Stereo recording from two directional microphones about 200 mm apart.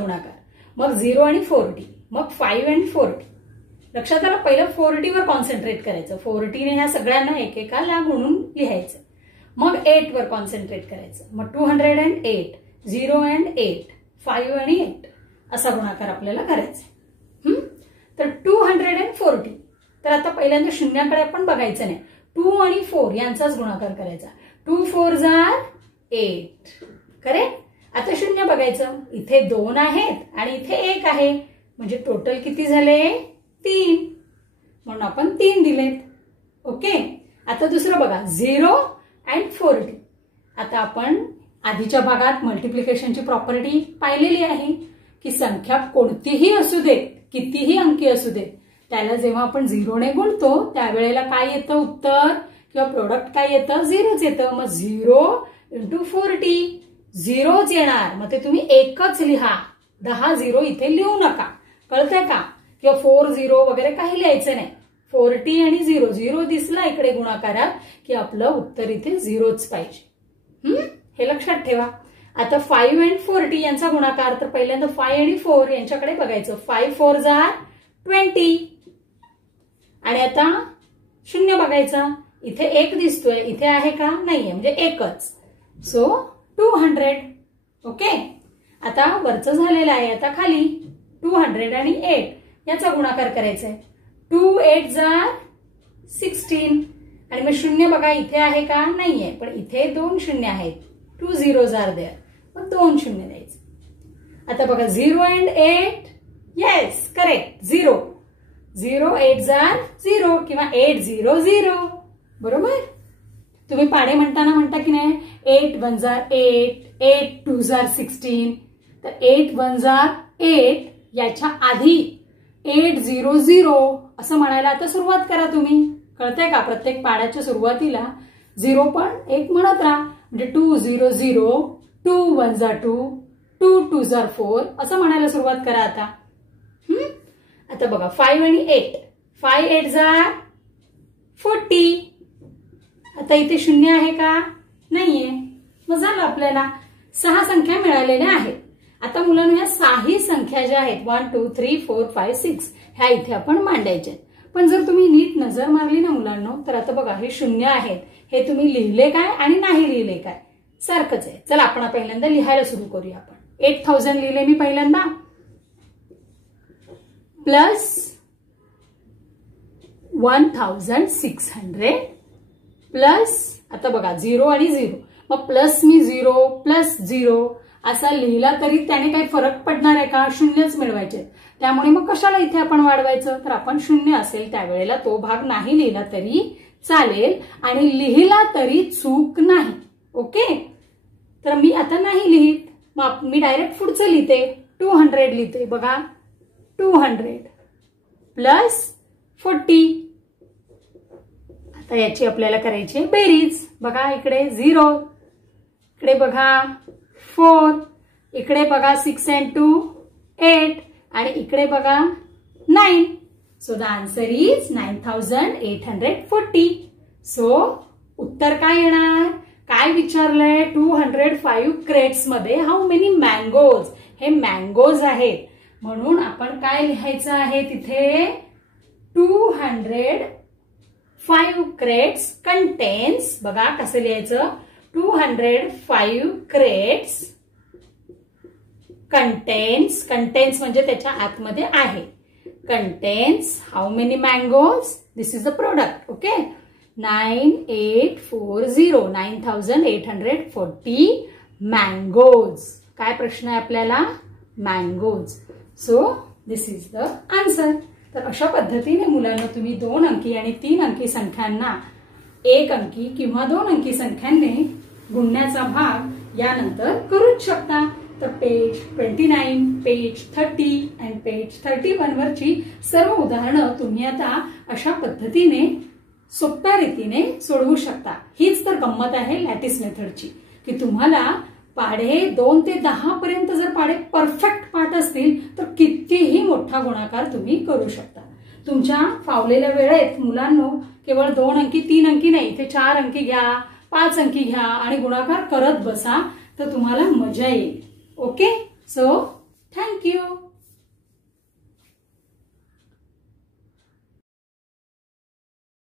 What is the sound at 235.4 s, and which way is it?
A woman's voice, 35° left (ahead or behind).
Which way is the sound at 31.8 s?
35° left (ahead or behind).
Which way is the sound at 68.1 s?
35° left (ahead or behind).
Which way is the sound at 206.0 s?
10° left (ahead or behind).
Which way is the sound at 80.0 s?
35° left (ahead or behind).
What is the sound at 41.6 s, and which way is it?
A woman's voice, 25° left (ahead or behind).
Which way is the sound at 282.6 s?
30° left (ahead or behind).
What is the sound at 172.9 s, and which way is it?
A woman's voice, 15° left (ahead or behind).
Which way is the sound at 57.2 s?
35° left (ahead or behind).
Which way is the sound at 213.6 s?
20° left (ahead or behind).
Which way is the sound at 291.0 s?
30° left (ahead or behind).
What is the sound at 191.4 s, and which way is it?
A woman's voice, 30° left (ahead or behind).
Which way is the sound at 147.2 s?
25° left (ahead or behind).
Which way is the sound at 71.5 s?
35° left (ahead or behind).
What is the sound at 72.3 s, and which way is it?
A woman's voice, 35° left (ahead or behind).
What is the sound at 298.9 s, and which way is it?
A woman's voice, 40° left (ahead or behind).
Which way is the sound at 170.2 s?
15° left (ahead or behind).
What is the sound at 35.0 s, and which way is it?
A woman's voice, 30° left (ahead or behind).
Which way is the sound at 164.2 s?
10° left (ahead or behind).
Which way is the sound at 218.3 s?
35° left (ahead or behind).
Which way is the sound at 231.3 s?
35° left (ahead or behind).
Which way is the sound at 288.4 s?
20° left (ahead or behind).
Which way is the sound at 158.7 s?
25° left (ahead or behind).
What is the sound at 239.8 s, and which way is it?
A woman's voice, 30° left (ahead or behind).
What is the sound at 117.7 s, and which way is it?
A woman's voice, 20° left (ahead or behind).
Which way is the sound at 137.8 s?
35° left (ahead or behind).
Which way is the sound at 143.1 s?
30° left (ahead or behind).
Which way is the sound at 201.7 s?
10° left (ahead or behind).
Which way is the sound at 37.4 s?
35° left (ahead or behind).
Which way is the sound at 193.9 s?
30° left (ahead or behind).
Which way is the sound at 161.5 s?
35° left (ahead or behind).